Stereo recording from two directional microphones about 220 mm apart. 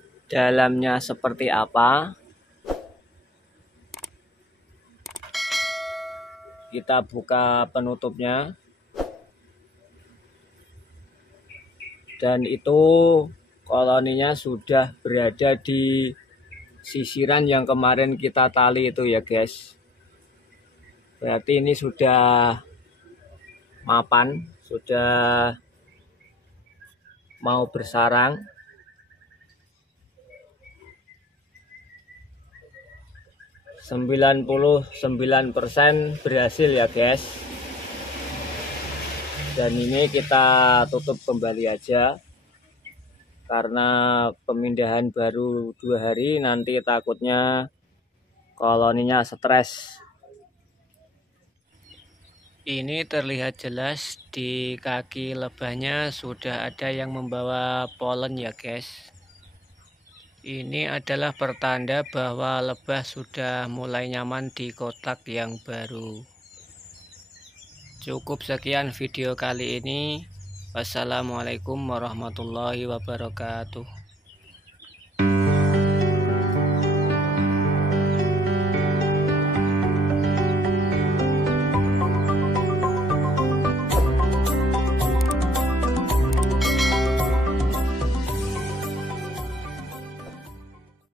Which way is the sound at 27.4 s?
20° left (ahead or behind).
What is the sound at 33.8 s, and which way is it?
Speech, 15° left (ahead or behind).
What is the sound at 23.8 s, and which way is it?
Speech, 15° left (ahead or behind).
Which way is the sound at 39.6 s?
20° left (ahead or behind).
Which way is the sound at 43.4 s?
20° left (ahead or behind).